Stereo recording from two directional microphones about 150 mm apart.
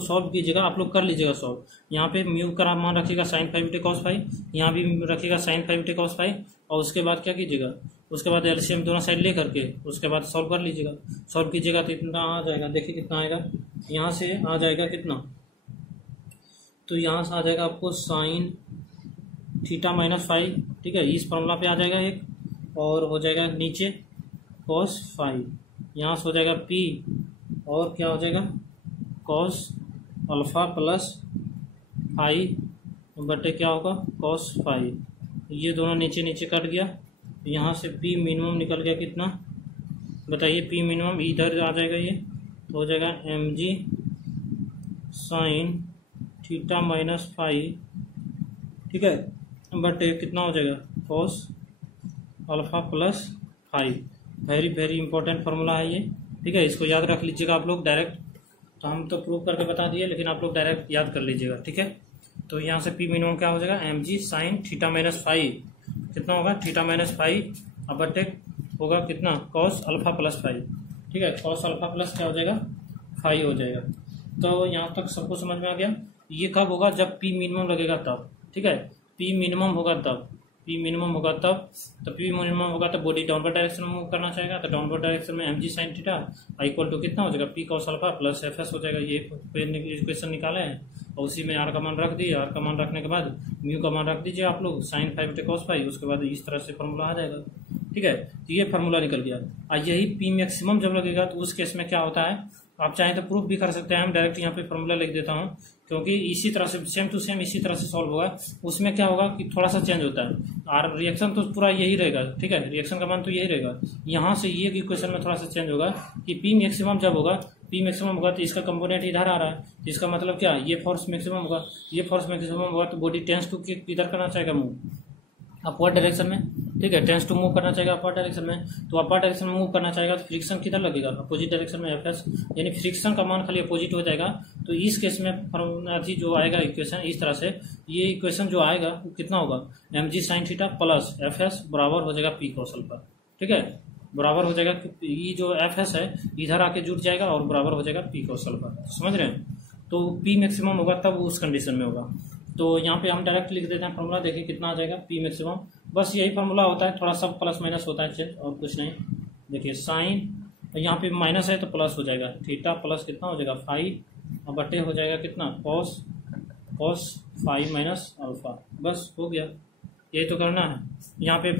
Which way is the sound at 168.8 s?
50° left (ahead or behind).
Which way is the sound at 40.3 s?
45° left (ahead or behind).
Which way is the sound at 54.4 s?
40° left (ahead or behind).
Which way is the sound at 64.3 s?
75° left (ahead or behind).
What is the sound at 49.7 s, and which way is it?
Speech, 45° left (ahead or behind).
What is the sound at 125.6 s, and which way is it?
A man's voice, 40° left (ahead or behind).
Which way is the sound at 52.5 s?
45° left (ahead or behind).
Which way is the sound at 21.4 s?
35° left (ahead or behind).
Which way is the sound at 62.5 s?
70° left (ahead or behind).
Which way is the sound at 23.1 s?
35° left (ahead or behind).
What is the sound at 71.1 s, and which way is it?
A man's voice, 55° left (ahead or behind).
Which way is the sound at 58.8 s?
75° left (ahead or behind).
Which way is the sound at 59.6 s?
50° left (ahead or behind).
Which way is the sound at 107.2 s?
50° left (ahead or behind).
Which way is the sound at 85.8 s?
45° left (ahead or behind).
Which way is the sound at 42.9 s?
40° left (ahead or behind).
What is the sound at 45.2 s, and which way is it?
Speech, 45° left (ahead or behind).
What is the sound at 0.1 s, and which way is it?
A man's voice, 35° left (ahead or behind).